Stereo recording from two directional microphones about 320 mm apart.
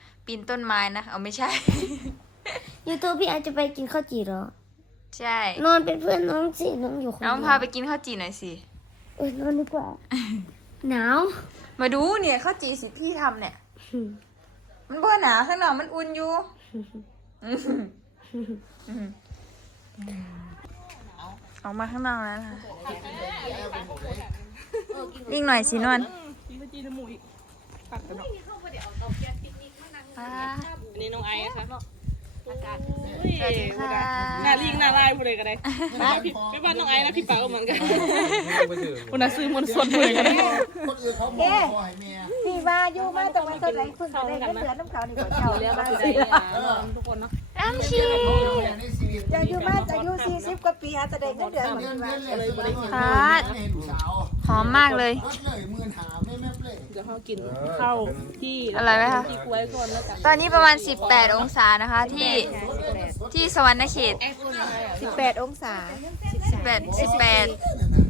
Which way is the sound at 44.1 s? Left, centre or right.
Centre.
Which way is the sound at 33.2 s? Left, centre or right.
Right.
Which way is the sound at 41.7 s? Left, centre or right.
Right.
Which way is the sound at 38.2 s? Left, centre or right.
Centre.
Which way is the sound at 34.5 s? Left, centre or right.
Right.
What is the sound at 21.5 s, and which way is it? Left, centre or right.
A woman's voice, centre.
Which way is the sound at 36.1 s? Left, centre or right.
Right.